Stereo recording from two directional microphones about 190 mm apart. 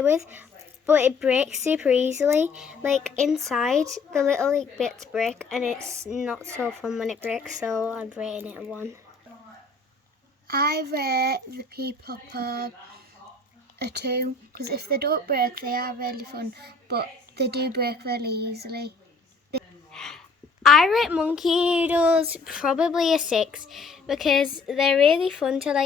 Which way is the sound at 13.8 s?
60° right (ahead or behind).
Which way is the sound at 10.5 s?
55° right (ahead or behind).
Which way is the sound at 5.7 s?
15° right (ahead or behind).